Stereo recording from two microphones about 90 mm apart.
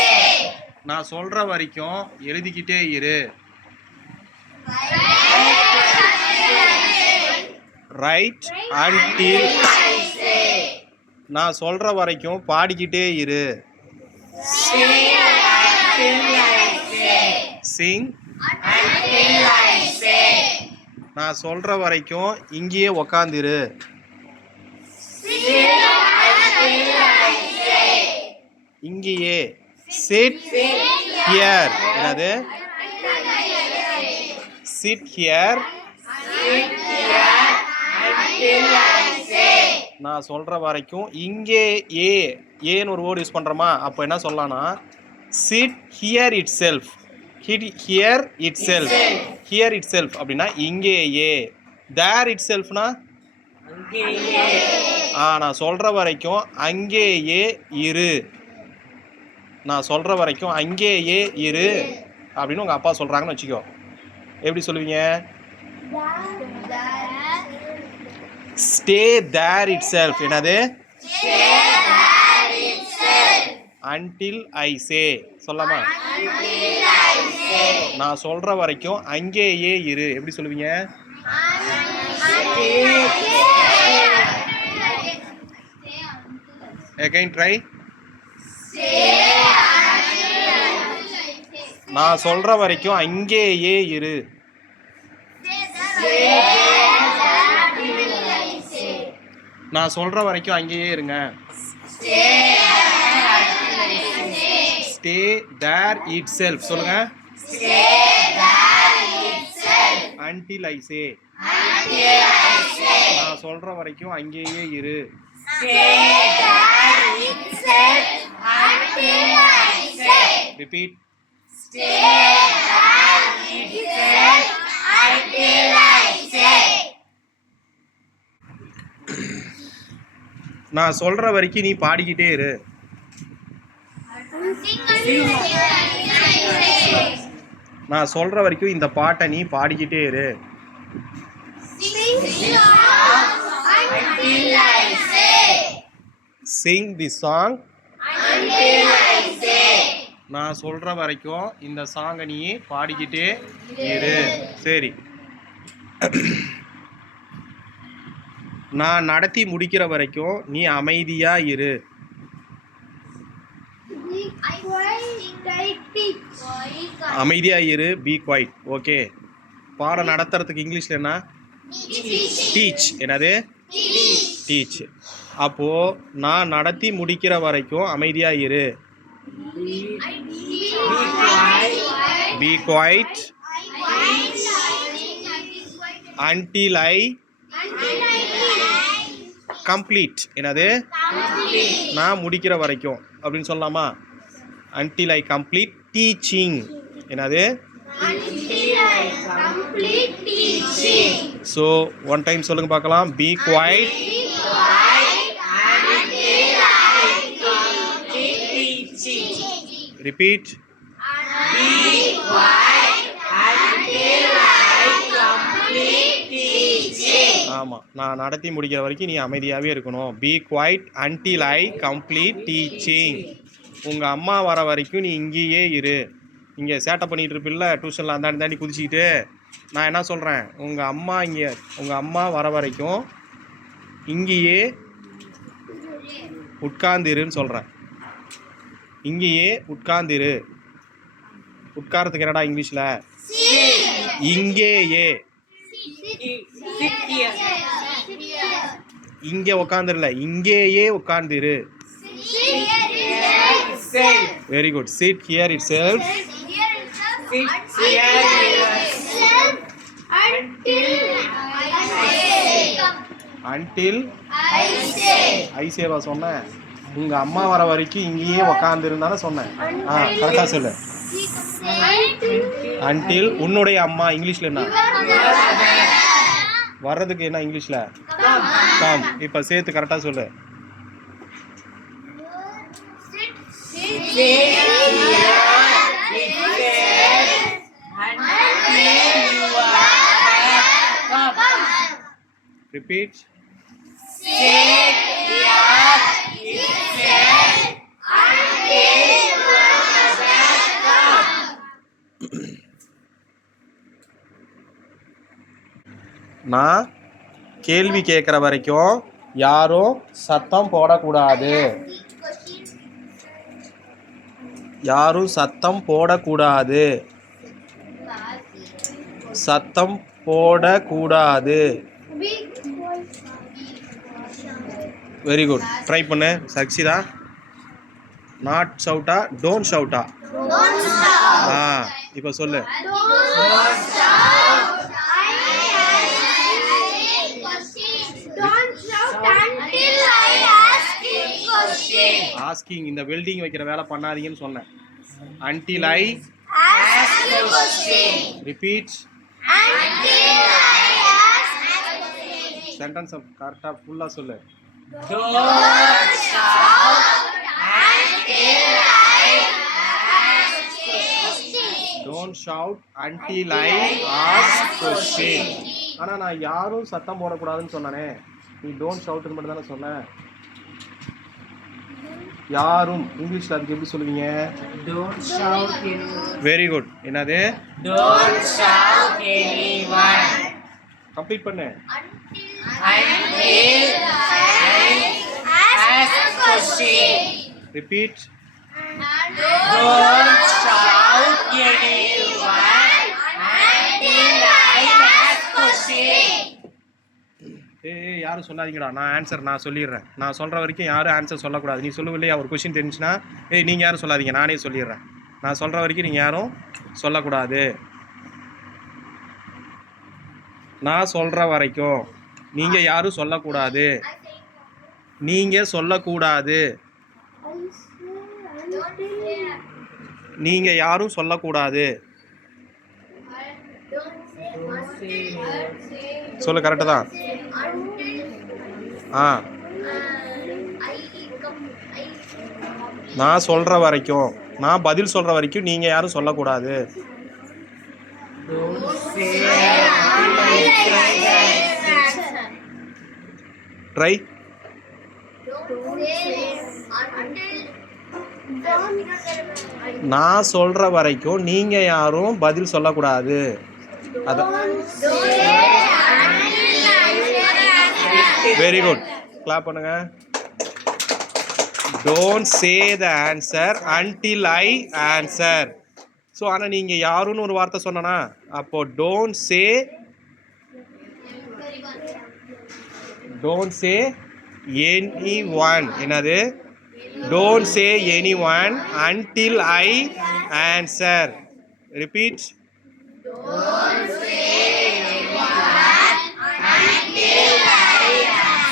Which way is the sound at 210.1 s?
25° right (ahead or behind).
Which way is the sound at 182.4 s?
45° right (ahead or behind).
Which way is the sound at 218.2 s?
55° right (ahead or behind).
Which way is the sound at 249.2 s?
70° right (ahead or behind).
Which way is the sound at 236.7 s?
65° right (ahead or behind).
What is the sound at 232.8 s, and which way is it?
A man's voice, 70° right (ahead or behind).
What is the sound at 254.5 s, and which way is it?
Speech, 60° right (ahead or behind).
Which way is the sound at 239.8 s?
80° right.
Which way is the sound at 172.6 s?
75° right (ahead or behind).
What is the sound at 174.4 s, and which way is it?
A man's voice, 85° right.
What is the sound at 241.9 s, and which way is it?
Speech, 60° right (ahead or behind).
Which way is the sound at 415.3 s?
65° right (ahead or behind).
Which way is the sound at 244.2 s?
90° right.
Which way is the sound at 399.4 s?
60° right (ahead or behind).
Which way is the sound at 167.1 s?
70° right (ahead or behind).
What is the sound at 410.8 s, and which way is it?
Speech, 80° right.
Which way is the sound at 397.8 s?
55° right (ahead or behind).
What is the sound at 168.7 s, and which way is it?
A man's voice, 65° right (ahead or behind).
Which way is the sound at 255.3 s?
90° right.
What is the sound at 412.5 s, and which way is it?
Speech, 85° right.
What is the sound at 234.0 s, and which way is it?
Speech, 65° right (ahead or behind).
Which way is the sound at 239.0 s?
70° right (ahead or behind).